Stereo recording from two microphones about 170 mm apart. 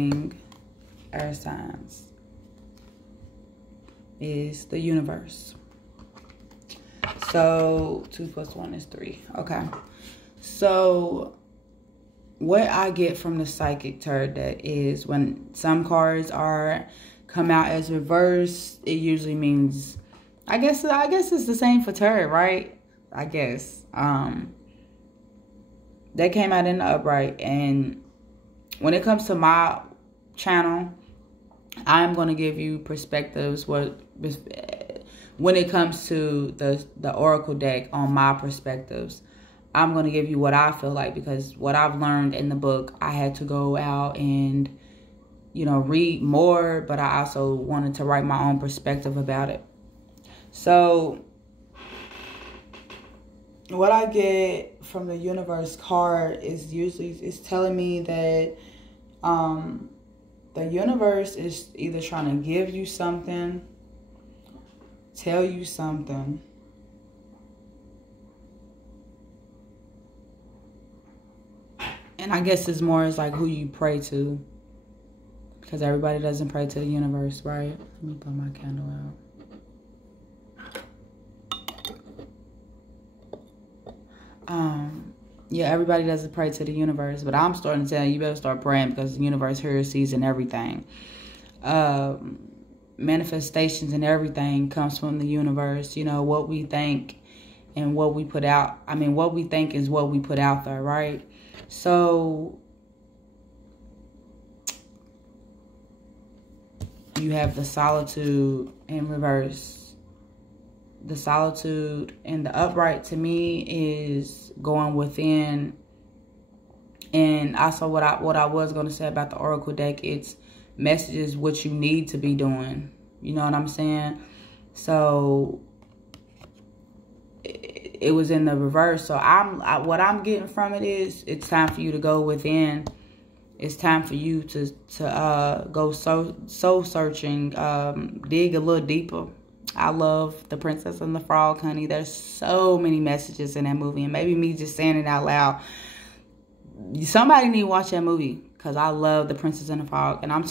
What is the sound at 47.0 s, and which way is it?
Speech, 5° left (ahead or behind).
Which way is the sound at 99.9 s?
60° right (ahead or behind).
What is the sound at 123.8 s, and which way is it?
Mantra, 60° right (ahead or behind).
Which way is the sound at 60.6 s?
5° right (ahead or behind).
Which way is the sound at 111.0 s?
60° right (ahead or behind).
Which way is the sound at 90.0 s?
5° left (ahead or behind).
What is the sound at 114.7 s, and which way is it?
Mantra, 60° right (ahead or behind).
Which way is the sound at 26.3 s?
60° right (ahead or behind).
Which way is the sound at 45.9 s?
60° right (ahead or behind).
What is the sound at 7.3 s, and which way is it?
Speech, 55° right (ahead or behind).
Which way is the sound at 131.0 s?
10° left (ahead or behind).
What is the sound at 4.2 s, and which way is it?
Speech, 60° right (ahead or behind).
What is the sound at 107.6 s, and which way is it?
Mantra, 60° right (ahead or behind).